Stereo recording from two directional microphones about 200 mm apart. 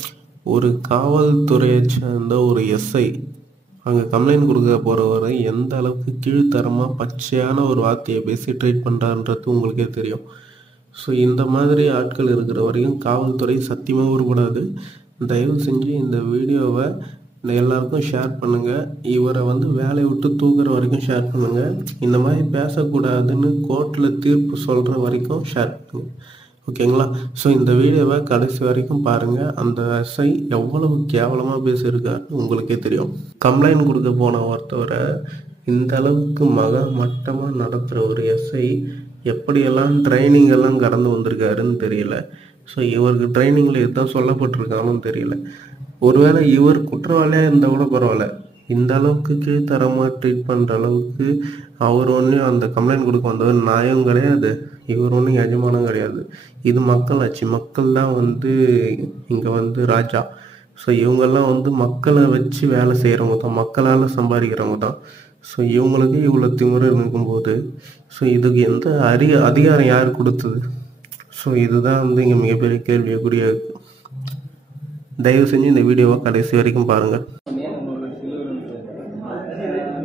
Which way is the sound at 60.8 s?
25° right (ahead or behind).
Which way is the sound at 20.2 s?
30° right (ahead or behind).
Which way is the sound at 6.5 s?
30° right (ahead or behind).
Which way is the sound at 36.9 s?
55° right (ahead or behind).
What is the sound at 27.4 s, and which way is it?
Speech, 30° right (ahead or behind).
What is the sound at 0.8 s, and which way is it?
A man's voice, 35° right (ahead or behind).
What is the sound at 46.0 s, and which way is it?
A man's voice, 30° right (ahead or behind).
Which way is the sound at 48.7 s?
25° right (ahead or behind).